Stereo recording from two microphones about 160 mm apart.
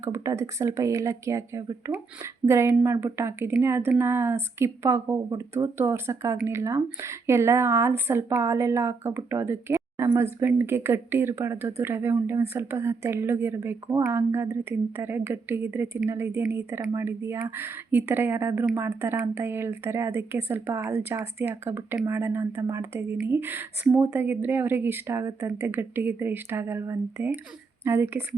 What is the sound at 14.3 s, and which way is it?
Speech, 15° right (ahead or behind).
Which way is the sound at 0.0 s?
15° right (ahead or behind).